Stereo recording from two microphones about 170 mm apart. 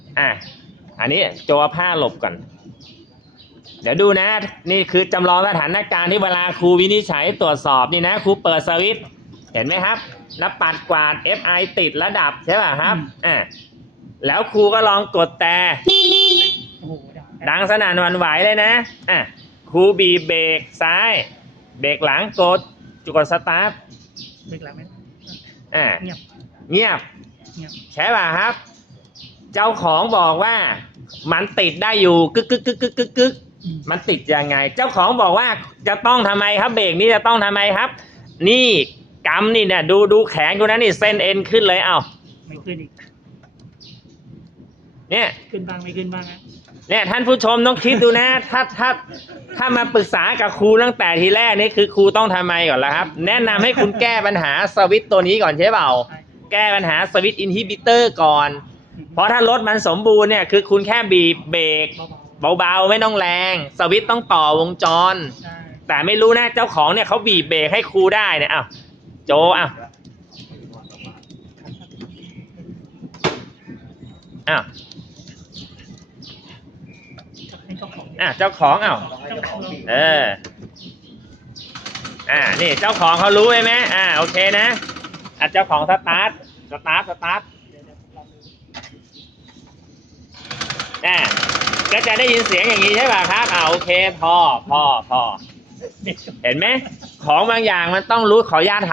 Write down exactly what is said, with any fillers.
อ่ะอันนี้โจผ้าหลบก่อนเดี๋ยวดูนะนี่คือจำลองสถานการณ์ที่เวลาครูวินิจฉัยตรวจสอบนี่นะครูเปิดสวิตช์เห็นไหมครับแล้วปัดกวาด เอฟ ไอ ติดระดับใช่ป่ะครับอ่ะแล้วครูก็ลองกดแต่ดังสนั่นหวั่นไหวเลยนะอ่ะครูบีบเบรกซ้ายเบรกหลังกดกดสตาร์ทเบรกหลังไหมอ่ะเงียบเงียบใช่ป่ะครับเจ้าของบอกว่ามันติดได้อยู่กึกกึกกึกกึกกึกกึกมันติดยังไงเจ้าของบอกว่าจะต้องทำไมครับเบรกนี้จะต้องทำไมครับนี่กำนี่เนี่ยดูดูแขนกูนะนี่เส้นเอ็นขึ้นเลยเอ้าไม่ขึ้นอีกเนี่ยขึ้นบ้างไม่ขึ้นบ้างนะเนี่ยท่านผู้ชมต้องคิดดูนะถ้าถ้าถ้ามาปรึกษากับครูตั้งแต่ทีแรกนี่คือครูต้องทำไมก่อนละครับแนะนำให้คุณแก้ปัญหาสวิตช์ตัวนี้ก่อนใช่เปล่าแก้ปัญหาสวิตช์อินฮิบิเตอร์ก่อนเพราะถ้ารถมันสมบูรณ์เนี่ยคือคุณแค่บีบเบรกเบาๆไม่ต้องแรงสวิตช์ต้องต่อวงจรแต่ไม่รู้นะเจ้าของเนี่ยเขาบีบเบรกให้ครูได้เนี่ยอ้าวโจอ้าวอ้าวอ่ะเจ้าของอ้าวเอออ่านี่เจ้าของเขารู้ใช่ไหมอ่าโอเคนะอ่ะเจ้าของสตาร์ทสตาร์ทสตาร์ทอ่าก็จะได้ยินเสียงอย่างนี้ใช่ป่ะครับอ่าโอเคพอพอพอเห็นไหมของบางอย่างมันต้องรู้ขออนุญาต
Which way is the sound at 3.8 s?
25° left (ahead or behind).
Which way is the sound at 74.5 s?
Centre (ahead or behind).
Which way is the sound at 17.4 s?
15° left (ahead or behind).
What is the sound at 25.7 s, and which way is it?
A man's voice, 20° left (ahead or behind).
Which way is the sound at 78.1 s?
5° right (ahead or behind).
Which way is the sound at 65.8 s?
15° left (ahead or behind).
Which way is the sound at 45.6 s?
85° right.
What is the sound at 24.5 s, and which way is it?
A man's voice, 90° right.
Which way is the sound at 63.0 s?
Centre (ahead or behind).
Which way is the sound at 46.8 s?
10° left (ahead or behind).